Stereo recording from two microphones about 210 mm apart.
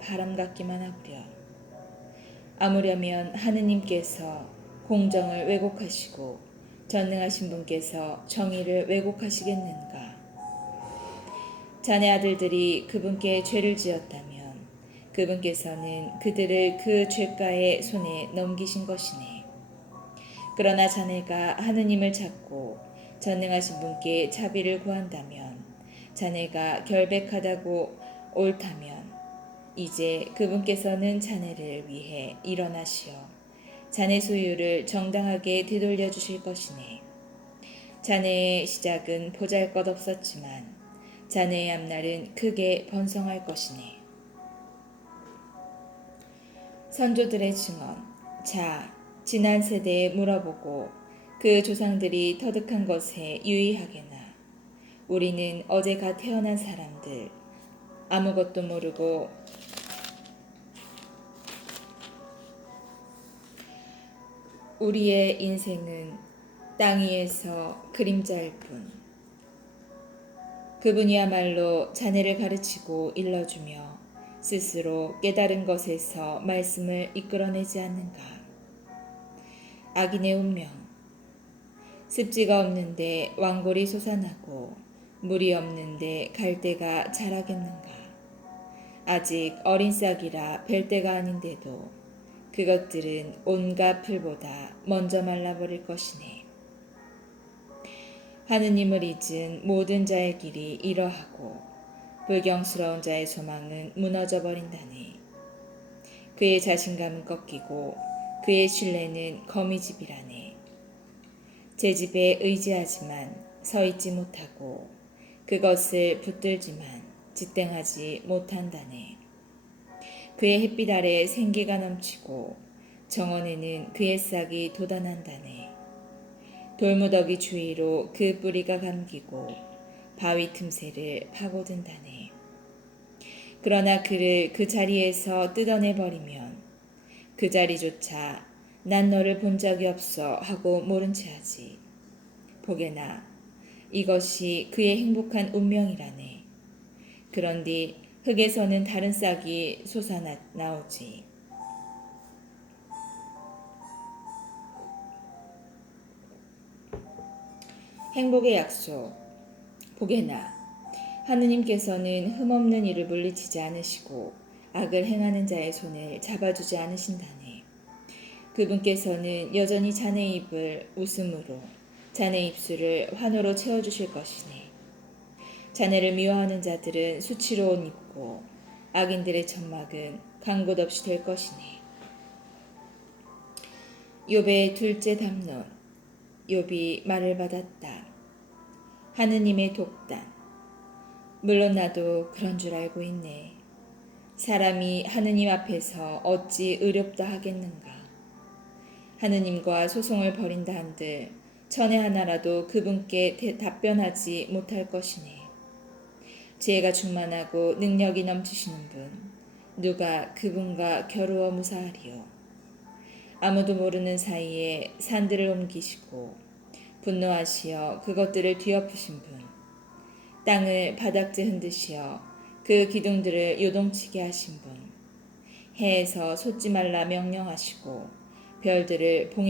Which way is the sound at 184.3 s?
35° right (ahead or behind).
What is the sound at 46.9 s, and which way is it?
A woman's voice, 35° right (ahead or behind).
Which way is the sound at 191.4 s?
30° right (ahead or behind).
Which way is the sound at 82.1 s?
30° right (ahead or behind).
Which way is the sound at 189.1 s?
35° right (ahead or behind).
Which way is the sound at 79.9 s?
30° right (ahead or behind).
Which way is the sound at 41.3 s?
35° right (ahead or behind).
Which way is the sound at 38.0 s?
35° right (ahead or behind).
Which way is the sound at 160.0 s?
30° right (ahead or behind).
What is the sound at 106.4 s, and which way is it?
Speech, 30° right (ahead or behind).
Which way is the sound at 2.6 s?
30° right (ahead or behind).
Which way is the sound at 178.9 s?
30° right (ahead or behind).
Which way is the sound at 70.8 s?
30° right (ahead or behind).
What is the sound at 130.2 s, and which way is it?
Speech, 30° right (ahead or behind).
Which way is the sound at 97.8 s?
30° right (ahead or behind).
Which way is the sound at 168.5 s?
30° right (ahead or behind).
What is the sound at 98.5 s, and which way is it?
Speech, 30° right (ahead or behind).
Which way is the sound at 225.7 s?
35° right (ahead or behind).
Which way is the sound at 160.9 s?
30° right (ahead or behind).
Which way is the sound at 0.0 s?
30° right (ahead or behind).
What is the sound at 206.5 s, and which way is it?
A woman's voice, 35° right (ahead or behind).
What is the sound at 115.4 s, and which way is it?
A woman's voice, 30° right (ahead or behind).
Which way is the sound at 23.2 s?
30° right (ahead or behind).